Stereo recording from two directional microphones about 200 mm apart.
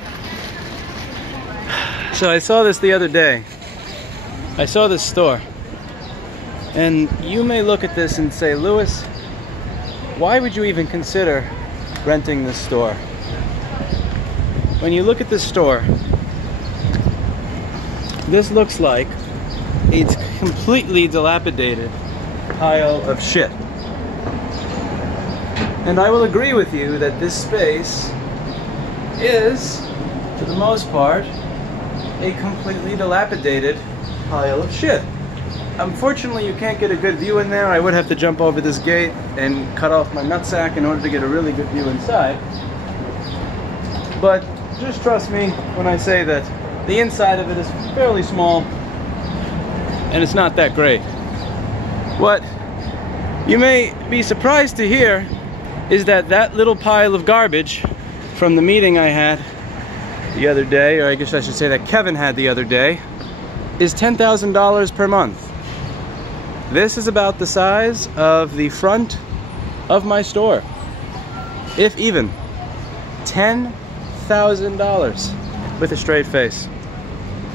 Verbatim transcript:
So I saw this the other day. I saw this store. And you may look at this and say, Lewis, why would you even consider renting this store? When you look at this store, this looks like a completely dilapidated pile of shit. And I will agree with you that this space is, for the most part, a completely dilapidated pile of shit. Unfortunately, you can't get a good view in there. I would have to jump over this gate and cut off my nutsack in order to get a really good view inside. But just trust me when I say that the inside of it is fairly small and it's not that great. What you may be surprised to hear is that that little pile of garbage from the meeting I had the other day, or I guess I should say that Kevin had the other day, is ten thousand dollars per month. This is about the size of the front of my store, if even. ten thousand dollars with a straight face.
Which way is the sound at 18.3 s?
45° left (ahead or behind).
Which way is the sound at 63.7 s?
25° right (ahead or behind).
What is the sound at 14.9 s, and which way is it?
Speech, 30° left (ahead or behind).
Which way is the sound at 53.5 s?
25° left (ahead or behind).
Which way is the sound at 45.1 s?
15° left (ahead or behind).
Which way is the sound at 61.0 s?
15° right (ahead or behind).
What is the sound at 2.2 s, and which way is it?
Speech, 10° right (ahead or behind).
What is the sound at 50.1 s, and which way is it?
Speech, 30° left (ahead or behind).